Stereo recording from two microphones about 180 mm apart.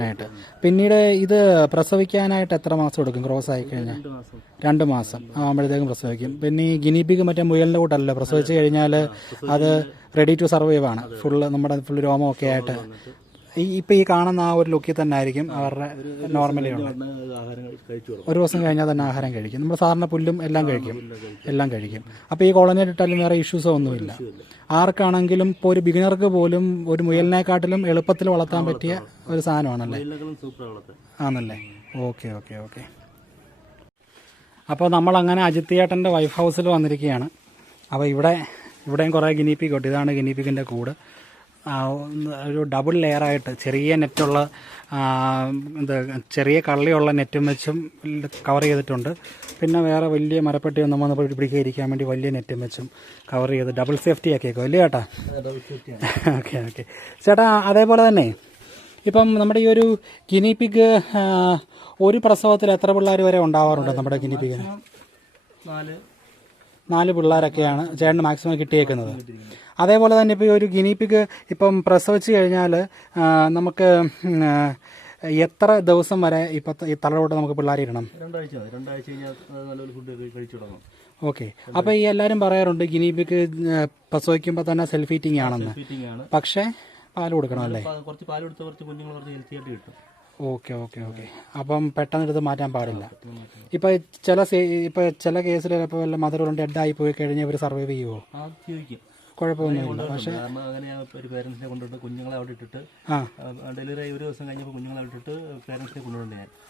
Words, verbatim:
പിന്നീട് ഇത് പ്രസവിക്കാനായിട്ട് എത്ര മാസം എടുക്കും? ക്രോസ് ആയി കഴിഞ്ഞാൽ രണ്ട് മാസം ആകുമ്പോഴത്തേക്കും പ്രസവിക്കും. പിന്നെ ഈ ഗിനിപിഗ് മറ്റേ മുയലിന്റെ കൂട്ടല്ലോ, പ്രസവിച്ചു കഴിഞ്ഞാൽ അത് റെഡി ടു സർവൈവ് ആണ്, ഫുള്ള് നമ്മുടെ ഫുള്ള് രോമമൊക്കെ ആയിട്ട്. ഈ ഇപ്പൊ ഈ കാണുന്ന ആ ഒരു ലുക്കിൽ തന്നെ ആയിരിക്കും അവരുടെ നോർമലി ഉള്ളത്. ഒരു ദിവസം കഴിഞ്ഞാൽ തന്നെ ആഹാരം കഴിക്കും. നമ്മൾ സാറിന് പുല്ലും എല്ലാം കഴിക്കും എല്ലാം കഴിക്കും അപ്പൊ ഈ കോളനിയിൽ ഇട്ടാലും വേറെ ഇഷ്യൂസോ ഒന്നുമില്ല. ആർക്കാണെങ്കിലും ഇപ്പോൾ ഒരു ബിഗിനർക്ക് പോലും ഒരു മുയലിനെക്കാട്ടിലും എളുപ്പത്തിൽ വളർത്താൻ പറ്റിയ ഒരു സാധനമാണല്ലേ? ആണല്ലേ? Okay okay okay. അപ്പോൾ നമ്മളങ്ങനെ അജിത്തിയേട്ടൻ്റെ വൈഫ് ഹൗസിൽ വന്നിരിക്കുകയാണ്. അപ്പോൾ ഇവിടെ ഇവിടെയും കുറേ ഗിനിപ്പിഗ് ഉണ്ട്. ഇതാണ് ഗിനിപ്പിഗിൻ്റെ കൂട്. ഒരു ഡബിൾ ലെയറായിട്ട് ചെറിയ നെറ്റുള്ള എന്താ ചെറിയ കള്ളിയുള്ള നെറ്റും വെച്ചും കവർ ചെയ്തിട്ടുണ്ട്. പിന്നെ വേറെ വലിയ മരപ്പെട്ടി ഒന്നും വന്ന് പിടിക്കാതിരിക്കാൻ വേണ്ടി വലിയ നെറ്റും വെച്ചും കവർ ചെയ്ത് ഡബിൾ സേഫ്റ്റി ആക്കിയേക്കോ അല്ലേ ചേട്ടാ? ഓക്കെ ഓക്കെ ചേട്ടാ. അതേപോലെ തന്നെ ഇപ്പം നമ്മുടെ ഈ ഒരു ഗിനിപിഗ് ഒരു പ്രസവത്തിൽ എത്ര പിള്ളേർ വരെ ഉണ്ടാവാറുണ്ട് നമ്മുടെ ഗിനിപിഗിന്? നാല് നാല് പിള്ളേരൊക്കെയാണ് ചേട്ടന് മാക്സിമം കിട്ടിയേക്കുന്നത്. അതേപോലെ തന്നെ ഇപ്പോൾ ഈ ഒരു ഗിനിപിഗ് ഇപ്പം പ്രസവിച്ച് കഴിഞ്ഞാൽ നമുക്ക് എത്ര ദിവസം വരെ ഇപ്പം ഈ തലയോട്ട് നമുക്ക് പിള്ളേരെ ഇടണം? രണ്ടാഴ്ച രണ്ടാഴ്ച കഴിഞ്ഞാൽ നല്ലൊരു ഫുഡ് കഴിച്ചു തുടങ്ങും. ഓക്കെ. അപ്പോൾ ഈ എല്ലാവരും പറയാറുണ്ട് ഗിനിപിഗ് പ്രസവിക്കുമ്പോൾ തന്നെ സെൽഫ് ഈറ്റിംഗ് ആണെന്ന്. പക്ഷേ പാല് കൊടുക്കണം അല്ലേ? കുറച്ച് പാല് കൊടുത്താൽ കുറച്ച് കുഞ്ഞുങ്ങൾ കുറച്ച് ഹെൽത്തി ആയിട്ട് കിട്ടും. Okay okay okay. അപ്പം പെട്ടെന്ന് എടുത്ത് മാറ്റാൻ പാടില്ല. ഇപ്പൊ ചില ഇപ്പൊ ചില കേസിൽ ചിലപ്പോൾ വല്ല മദർ ഡെഡ് ആയി പോയി കഴിഞ്ഞാൽ ഇവർ സർവൈവ് ചെയ്യുമോ? കുഴപ്പമൊന്നുമില്ല. പക്ഷേ ഒരു പേരൻസിനെ കൊണ്ടുപോയിട്ട് കുഞ്ഞുങ്ങളെ അവിടെ ഇട്ടിട്ട് ഡെലിവറി ഒരു ദിവസം കഴിഞ്ഞപ്പോൾ കുഞ്ഞുങ്ങളെ അവിടെ ഇട്ടിട്ട് പേരൻസിനെ കൊണ്ടുപോയി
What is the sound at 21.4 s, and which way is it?
Speech, 20° left (ahead or behind).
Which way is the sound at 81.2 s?
25° left (ahead or behind).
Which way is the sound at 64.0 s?
25° left (ahead or behind).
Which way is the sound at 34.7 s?
5° left (ahead or behind).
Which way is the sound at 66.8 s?
30° left (ahead or behind).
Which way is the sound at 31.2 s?
20° left (ahead or behind).